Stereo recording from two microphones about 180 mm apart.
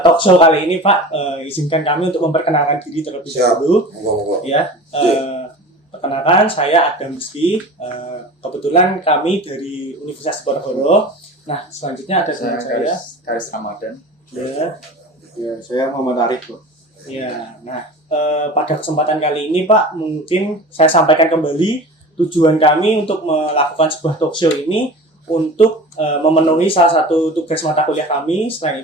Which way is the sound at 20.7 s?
30° left (ahead or behind).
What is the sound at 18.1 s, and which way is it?
Speech, 40° left (ahead or behind).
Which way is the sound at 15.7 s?
25° left (ahead or behind).